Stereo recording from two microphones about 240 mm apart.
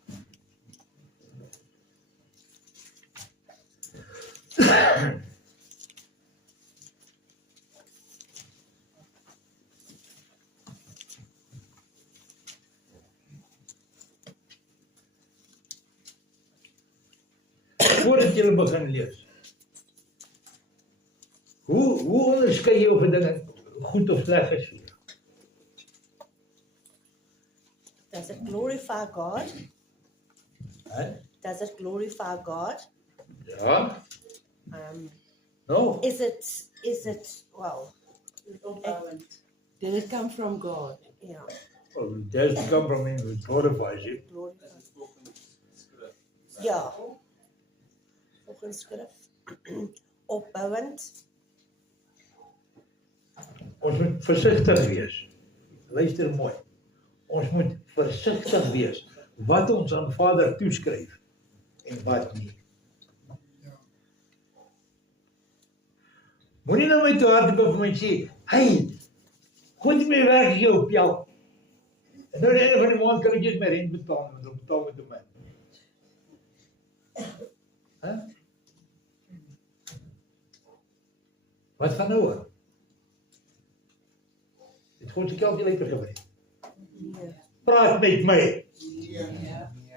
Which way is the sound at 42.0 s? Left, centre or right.
Left.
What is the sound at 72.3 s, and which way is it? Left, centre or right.
A man's voice, left.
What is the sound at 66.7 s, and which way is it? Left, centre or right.
Speech, left.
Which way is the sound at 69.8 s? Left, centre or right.
Left.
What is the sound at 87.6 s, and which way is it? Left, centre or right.
A man's voice, left.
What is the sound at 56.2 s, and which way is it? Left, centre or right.
Speech, left.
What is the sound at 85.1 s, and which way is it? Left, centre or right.
A man's voice, left.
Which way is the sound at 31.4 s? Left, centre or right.
Centre.